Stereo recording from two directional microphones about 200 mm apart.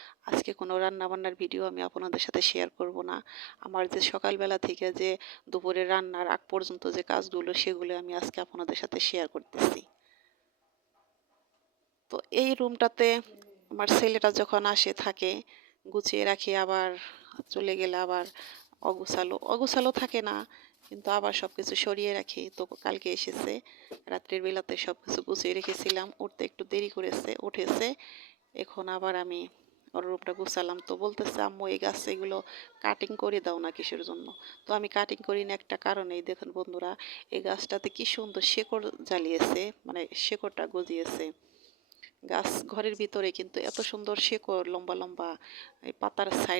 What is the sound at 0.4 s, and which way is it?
Speech, 45° right (ahead or behind).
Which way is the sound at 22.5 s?
35° right (ahead or behind).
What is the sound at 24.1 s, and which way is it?
Speech, 45° right (ahead or behind).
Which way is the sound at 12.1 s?
50° right (ahead or behind).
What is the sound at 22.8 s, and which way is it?
Speech, 45° right (ahead or behind).